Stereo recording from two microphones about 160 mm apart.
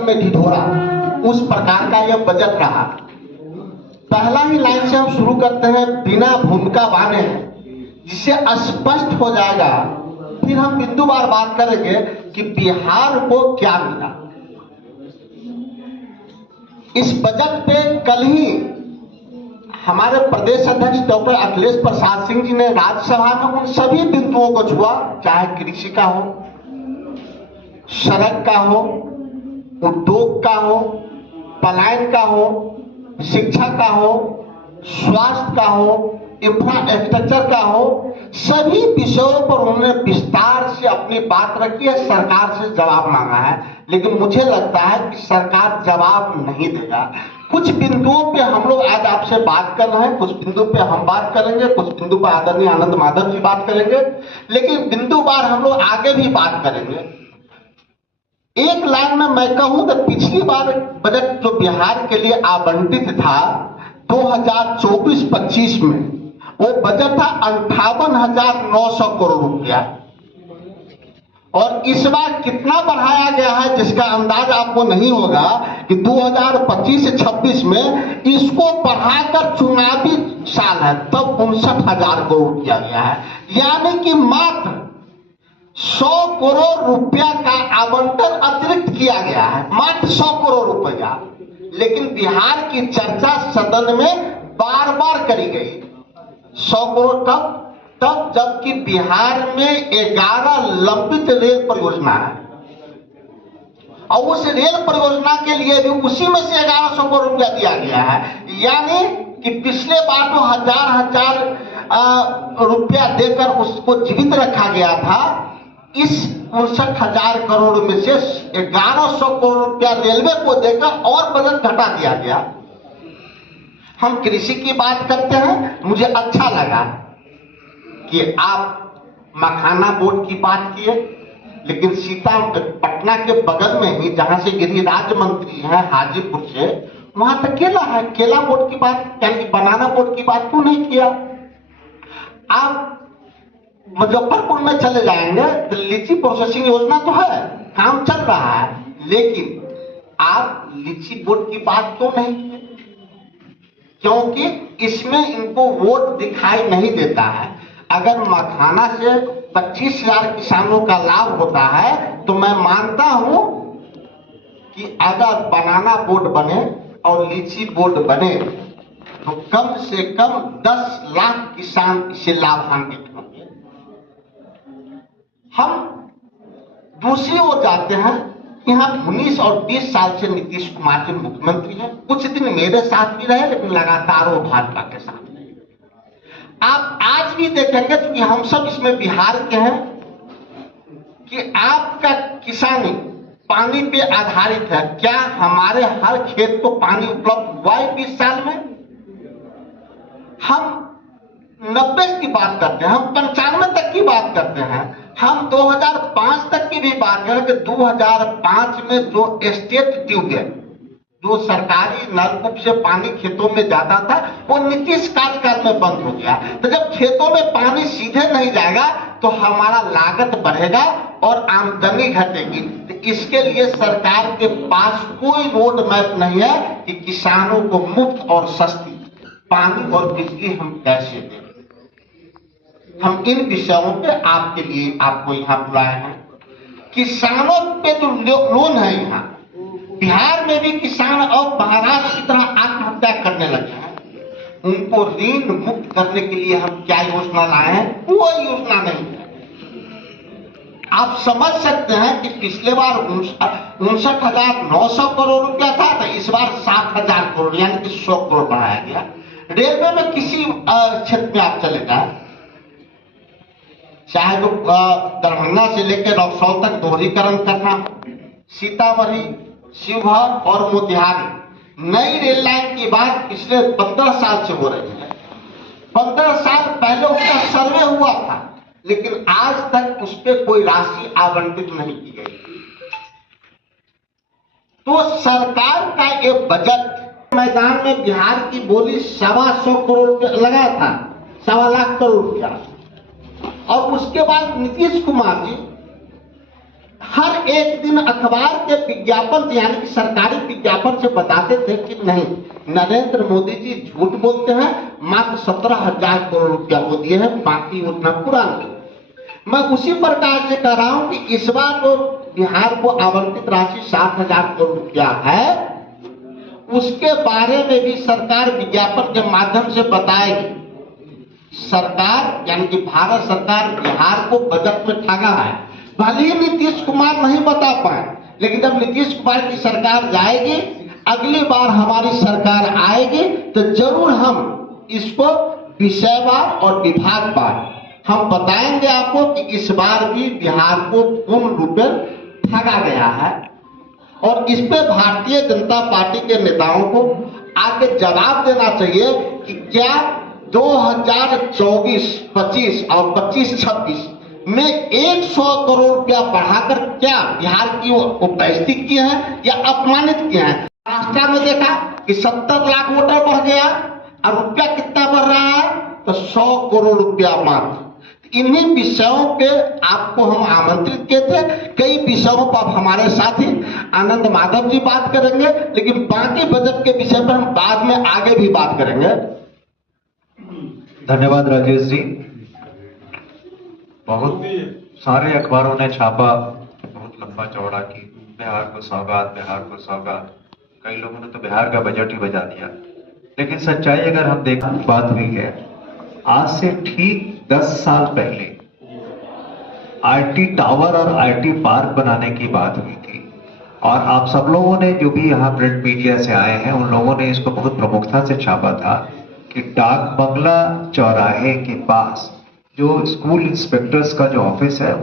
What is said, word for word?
में ढिढोरा, उस प्रकार का यह बजट रहा। पहला ही लाइन से हम शुरू करते हैं बिना भूमिका बांधे, जिससे स्पष्ट हो जाएगा। फिर हम बिंदु बार बात करेंगे कि बिहार को क्या मिला। इस बजट पे कल ही हमारे प्रदेश अध्यक्ष डॉक्टर अखिलेश प्रसाद सिंह जी ने राज्यसभा में उन सभी बिंदुओं को छुआ, चाहे कृषि का हो, सड़क का हो, उद्योग का हो, पलायन का हो, शिक्षा का हो, स्वास्थ्य का हो, इंफ्रास्ट्रक्चर का हो, सभी विषयों पर उन्होंने विस्तार से अपनी बात रखी है, सरकार से जवाब मांगा है। लेकिन मुझे लगता है कि सरकार जवाब नहीं देगा। कुछ बिंदुओं पे हम लोग आज आपसे बात कर रहे हैं, कुछ बिंदु पे हम बात करेंगे, कुछ बिंदु पर आदरणीय आनंद माधव जी बात करेंगे, लेकिन बिंदु बार हम लोग आगे भी बात करेंगे। एक लाइन में मैं कहूं तो पिछली बार बजट जो बिहार के लिए आवंटित था दो हजार चौबीस पच्चीस में, वो बजट था अंठावन हजार नौ सौ करोड़ रुपया, और इस बार कितना बढ़ाया गया है जिसका अंदाज आपको नहीं होगा कि दो हजार पच्चीस से छब्बीस में इसको बढ़ाकर चुनावी साल है तब उनसठ हजार करोड़ किया गया है। यानी कि मात्र सौ करोड़ रुपया का आवंटन अतिरिक्त किया गया है, मात्र सौ करोड़ रुपया। लेकिन बिहार की चर्चा सदन में बार बार करी गई। सौ करोड़ तब तब जबकि बिहार में ग्यारह लंबित रेल परियोजना है, और उस रेल परियोजना के लिए भी उसी में से ग्यारह सौ करोड़ रुपया दिया गया है। यानी कि पिछले बार तो हजार हजार रुपया देकर उसको जीवित रखा गया था, इस उनसठ हजार करोड़ में से ग्यारह सौ करोड़ रुपया रेलवे को देकर और बजट घटा दिया गया। हम कृषि की बात करते हैं, मुझे अच्छा लगा कि आप मखाना बोर्ड की बात किए, लेकिन सीता पटना के बगल में ही जहां से गिरिराज मंत्री हैं हाजीपुर से, वहां तक केला है, केला बोर्ड की बात यानी बनाना बोर्ड की बात क्यों नहीं किया? आप मुजफ्फरपुर में चले जाएंगे तो लीची प्रोसेसिंग योजना तो है, काम चल रहा है, लेकिन आप लीची बोर्ड की बात क्यों नहीं किए? क्योंकि इसमें इनको वोट दिखाई नहीं देता है। अगर मखाना से पच्चीस हजार किसानों का लाभ होता है तो मैं मानता हूं कि अगर बनाना बोर्ड बने और लीची बोर्ड बने तो कम से कम दस लाख किसान इससे लाभान्वित होंगे। हम दूसरी ओर जाते हैं, यहाँ उन्नीस और बीस साल से नीतीश कुमार जी मुख्यमंत्री हैं, कुछ दिन मेरे साथ भी रहे लेकिन लगातार वो भाजपा के साथ। आप आज भी देखेंगे क्योंकि हम सब इसमें बिहार के हैं कि आपका किसानी पानी पे आधारित है। क्या हमारे हर खेत को पानी उपलब्ध हुआ है बीस साल में? हम नब्बे की बात करते हैं, हम पंचानवे तक की बात करते हैं, हम दो हजार पाँच तक की भी बात करें कि दो हजार पाँच में जो स्टेट ट्यूबवेल जो सरकारी नलकूप से पानी खेतों में जाता था वो नीतीश कार्यकाल में बंद हो गया। तो जब खेतों में पानी सीधे नहीं जाएगा तो हमारा लागत बढ़ेगा और आमदनी घटेगी। तो इसके लिए सरकार के पास कोई रोड मैप नहीं है कि किसानों को मुफ्त और सस्ती पानी और बिजली हम कैसे दें। हम इन विषयों पे आपके लिए आपको यहाँ बुलाए हैं। किसानों पे जो लोन है, यहाँ बिहार में भी किसान और महाराष्ट्र की तरह आत्महत्या करने लगे हैं, उनको ऋण मुक्त करने के लिए हम क्या योजना लाए हैं? कोई योजना नहीं है। आप समझ सकते हैं कि पिछले बार उनसठ हजार नौ सौ करोड़ रुपया था, तो इस बार सात हजार करोड़ यानी कि सौ करोड़ बढ़ाया गया। रेलवे में किसी क्षेत्र में आप चले जाए, चाहे वो दरभंगा से लेकर रक्सौल तक दोहरीकरण करना, सीतामढ़ी, शिवहर और मोतिहारी नई रेल लाइन की बात पिछले पंद्रह साल से हो रही है। पंद्रह साल पहले उसका सर्वे हुआ था, लेकिन आज तक उस पर कोई राशि आवंटित नहीं की गई। तो सरकार का ये बजट मैदान में बिहार की बोली सवा सौ करोड़ लगा था, सवा लाख करोड़ रुपया। और उसके बाद नीतीश कुमार जी हर एक दिन अखबार के विज्ञापन यानी कि सरकारी विज्ञापन से बताते थे कि नहीं, नरेंद्र मोदी जी झूठ बोलते हैं, मात्र सत्रह हजार करोड़ रुपया वो दिए हैं, बाकी उतना पूरा नहीं। मैं उसी प्रकार से कह रहा हूं कि इस बार जो बिहार को आवंटित राशि सात हजार करोड़ रुपया है, उसके बारे में भी सरकार विज्ञापन के माध्यम से बताएगी। सरकार यानी कि भारत सरकार बिहार को बजट में ठगा है। भले ही नीतीश कुमार नहीं बता पाए, लेकिन जब नीतीश कुमार की सरकार जाएगी, अगली बार हमारी सरकार आएगी, तो जरूर हम इसको विषयवार और विभागवार हम बताएंगे आपको कि इस बार भी बिहार को पूर्ण रूप में ठगा गया है। और इस पे भारतीय जनता पार्टी के नेताओं को आगे जवाब देना चाहिए कि क्या दो हजार चौबीस पच्चीस और पच्चीस छब्बीस में एक सौ करोड़ रुपया बढ़ाकर क्या बिहार की वो बेइज्जती किए हैं या अपमानित किए हैं? महाराष्ट्र में देखा कि सत्तर लाख वोटर बढ़ गया और रुपया कितना बढ़ रहा है? तो सौ करोड़ रुपया मात्र। इन्हीं विषयों पे आपको हम आमंत्रित किए थे। कई विषयों पर हमारे साथी आनंद माधव जी बात करेंगे, लेकिन बाकी बजट के विषय पर हम बाद में आगे भी बात करेंगे। धन्यवाद राजेश जी। बहुत सारे अखबारों ने छापा, बहुत लंबा चौड़ा कि बिहार को सौगात, बिहार को सौगात। कई लोगों ने तो बिहार का बजट ही बजा दिया। लेकिन सच्चाई अगर हम देखें, बात हुई है आज से ठीक दस साल पहले आईटी टावर और आईटी पार्क बनाने की बात हुई थी, और आप सब लोगों ने जो भी यहाँ प्रिंट मीडिया से आए हैं उन लोगों ने इसको बहुत प्रमुखता से छापा था कि डाक बंगला चौराहे के पास जो स्कूल इंस्पेक्टर्स का जो ऑफिस है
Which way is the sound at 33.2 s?
45° left (ahead or behind).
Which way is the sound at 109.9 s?
30° left (ahead or behind).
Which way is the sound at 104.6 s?
30° left (ahead or behind).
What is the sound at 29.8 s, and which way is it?
A man's voice, 40° left (ahead or behind).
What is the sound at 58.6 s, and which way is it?
A man's voice, 30° left (ahead or behind).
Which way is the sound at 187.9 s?
35° left (ahead or behind).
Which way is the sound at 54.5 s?
30° left (ahead or behind).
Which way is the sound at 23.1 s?
45° left (ahead or behind).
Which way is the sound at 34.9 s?
45° left (ahead or behind).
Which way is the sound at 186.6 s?
35° left (ahead or behind).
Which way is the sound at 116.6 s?
25° left (ahead or behind).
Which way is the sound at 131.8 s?
25° left (ahead or behind).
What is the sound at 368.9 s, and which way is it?
A man's voice, 40° left (ahead or behind).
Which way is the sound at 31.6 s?
50° left (ahead or behind).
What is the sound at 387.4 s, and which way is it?
A man's voice, 45° left (ahead or behind).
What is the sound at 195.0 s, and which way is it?
A man's voice, 35° left (ahead or behind).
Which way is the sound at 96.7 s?
30° left (ahead or behind).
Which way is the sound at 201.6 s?
35° left (ahead or behind).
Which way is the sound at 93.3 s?
25° left (ahead or behind).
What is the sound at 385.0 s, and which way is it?
A man's voice, 40° left (ahead or behind).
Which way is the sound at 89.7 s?
30° left (ahead or behind).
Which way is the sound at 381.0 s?
40° left (ahead or behind).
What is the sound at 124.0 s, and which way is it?
A man's voice, 30° left (ahead or behind).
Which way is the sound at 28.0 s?
40° left (ahead or behind).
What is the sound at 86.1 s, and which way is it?
A man's voice, 25° left (ahead or behind).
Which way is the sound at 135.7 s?
25° left (ahead or behind).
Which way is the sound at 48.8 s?
35° left (ahead or behind).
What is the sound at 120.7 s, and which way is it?
A man's voice, 25° left (ahead or behind).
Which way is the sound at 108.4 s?
25° left (ahead or behind).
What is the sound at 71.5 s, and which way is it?
A man's voice, 30° left (ahead or behind).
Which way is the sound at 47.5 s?
45° left (ahead or behind).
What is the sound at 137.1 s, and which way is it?
A man's voice, 25° left (ahead or behind).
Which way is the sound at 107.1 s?
25° left (ahead or behind).